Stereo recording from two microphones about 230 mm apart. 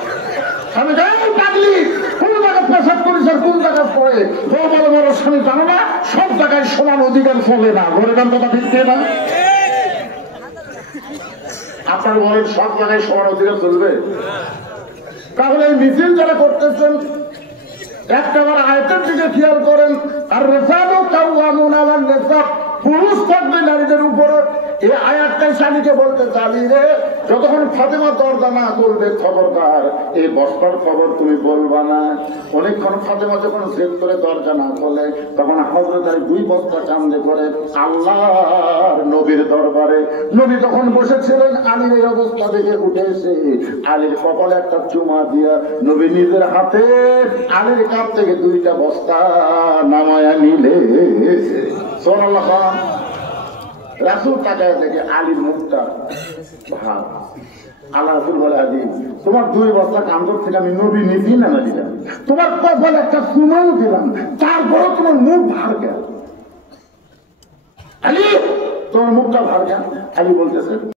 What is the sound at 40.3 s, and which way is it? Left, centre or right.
A man's voice, right.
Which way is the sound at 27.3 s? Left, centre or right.
Right.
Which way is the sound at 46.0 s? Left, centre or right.
Right.